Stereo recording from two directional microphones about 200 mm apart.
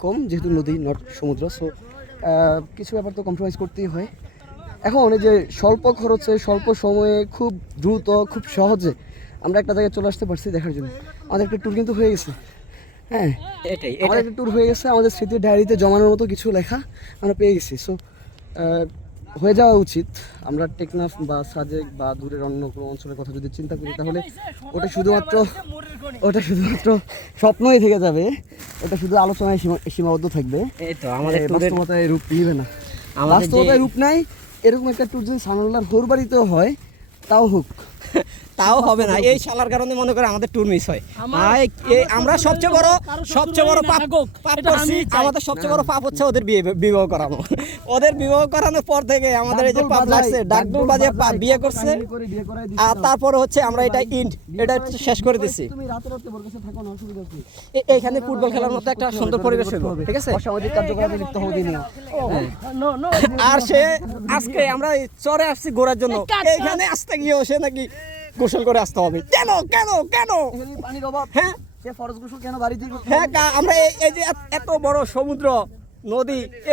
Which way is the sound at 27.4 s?
35° left (ahead or behind).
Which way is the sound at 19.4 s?
55° left (ahead or behind).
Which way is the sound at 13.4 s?
25° right (ahead or behind).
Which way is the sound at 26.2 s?
55° left (ahead or behind).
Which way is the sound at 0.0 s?
55° left (ahead or behind).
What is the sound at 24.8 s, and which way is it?
Speech, 55° left (ahead or behind).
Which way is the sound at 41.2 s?
55° right (ahead or behind).